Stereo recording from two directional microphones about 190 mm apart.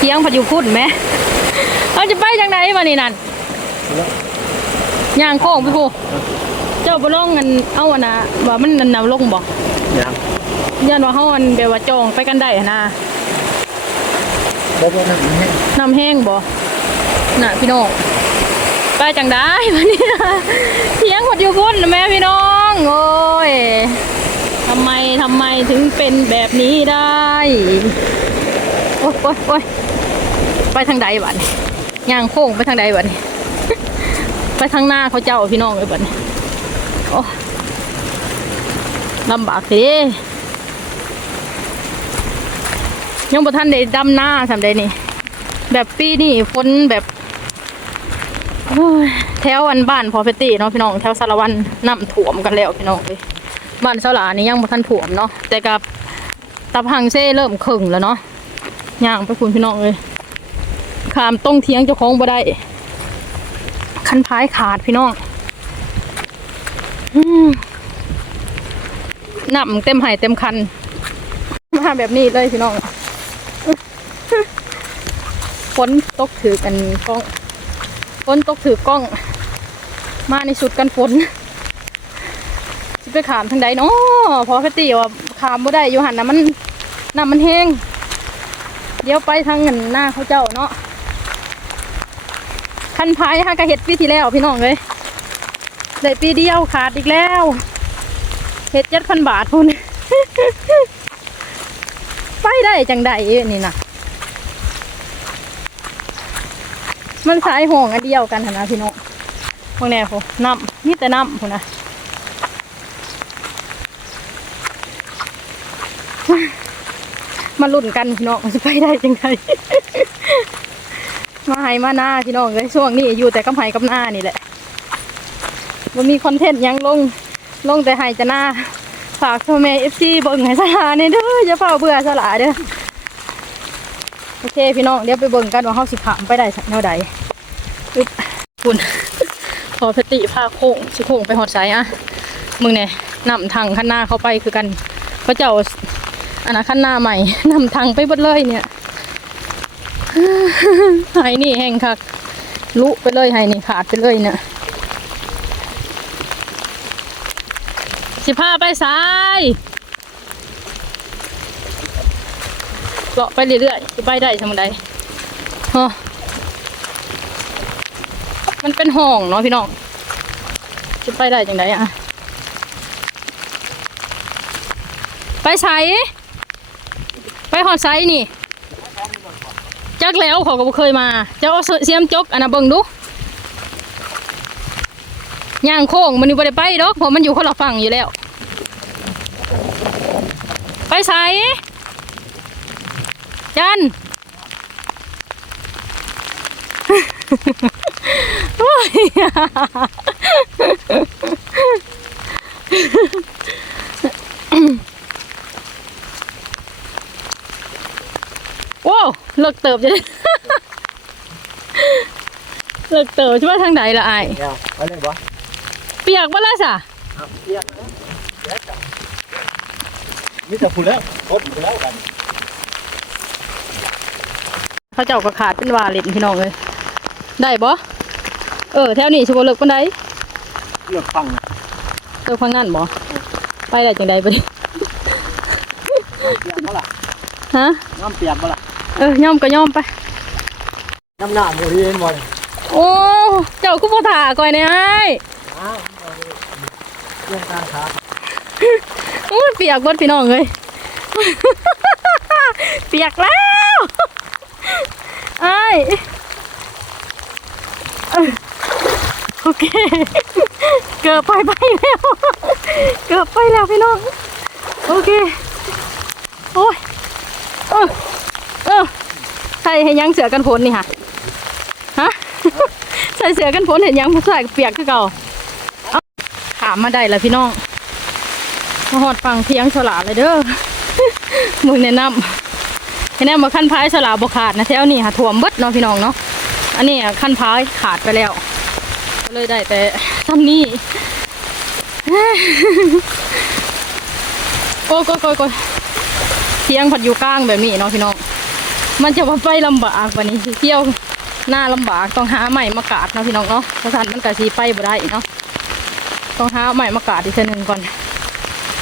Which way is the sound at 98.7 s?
10° right (ahead or behind).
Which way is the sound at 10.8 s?
45° right (ahead or behind).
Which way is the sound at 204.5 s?
20° right (ahead or behind).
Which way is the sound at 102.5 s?
10° right (ahead or behind).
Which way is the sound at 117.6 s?
15° right (ahead or behind).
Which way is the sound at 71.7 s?
10° right (ahead or behind).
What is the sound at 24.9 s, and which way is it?
Speech, 30° right (ahead or behind).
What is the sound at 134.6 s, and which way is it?
Speech, 10° right (ahead or behind).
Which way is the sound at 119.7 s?
5° right (ahead or behind).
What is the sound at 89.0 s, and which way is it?
Speech, 15° right (ahead or behind).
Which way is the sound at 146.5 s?
20° right (ahead or behind).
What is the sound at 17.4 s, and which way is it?
Speech, 20° right (ahead or behind).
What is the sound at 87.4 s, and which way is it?
Speech, 15° right (ahead or behind).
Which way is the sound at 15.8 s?
40° right (ahead or behind).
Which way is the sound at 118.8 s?
10° right (ahead or behind).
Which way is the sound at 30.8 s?
15° right (ahead or behind).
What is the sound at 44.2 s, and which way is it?
Speech, 10° right (ahead or behind).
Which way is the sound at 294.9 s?
25° right (ahead or behind).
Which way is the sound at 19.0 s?
Centre (ahead or behind).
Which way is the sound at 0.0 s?
10° right (ahead or behind).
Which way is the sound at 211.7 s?
25° right (ahead or behind).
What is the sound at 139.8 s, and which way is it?
Speech, 25° right (ahead or behind).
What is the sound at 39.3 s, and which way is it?
Speech, 20° right (ahead or behind).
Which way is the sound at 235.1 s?
25° right (ahead or behind).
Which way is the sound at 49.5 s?
15° right (ahead or behind).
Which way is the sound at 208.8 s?
30° right (ahead or behind).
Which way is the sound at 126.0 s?
15° right (ahead or behind).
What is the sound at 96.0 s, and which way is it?
Speech, 15° right (ahead or behind).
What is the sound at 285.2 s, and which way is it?
Speech, 15° right (ahead or behind).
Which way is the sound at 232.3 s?
30° right (ahead or behind).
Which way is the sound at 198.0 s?
5° left (ahead or behind).